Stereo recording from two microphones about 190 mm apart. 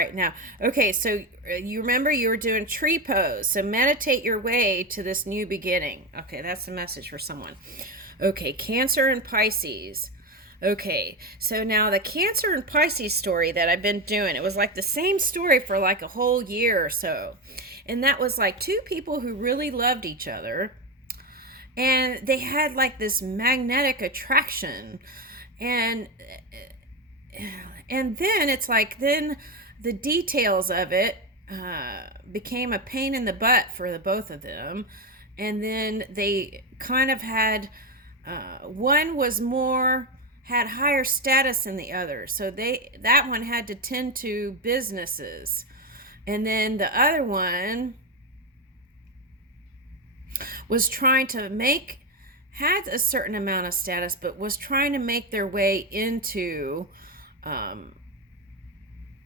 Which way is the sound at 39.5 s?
50° right (ahead or behind).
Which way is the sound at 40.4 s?
50° right (ahead or behind).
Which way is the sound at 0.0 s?
45° right (ahead or behind).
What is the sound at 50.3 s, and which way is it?
Speech, 50° right (ahead or behind).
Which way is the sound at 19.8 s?
50° right (ahead or behind).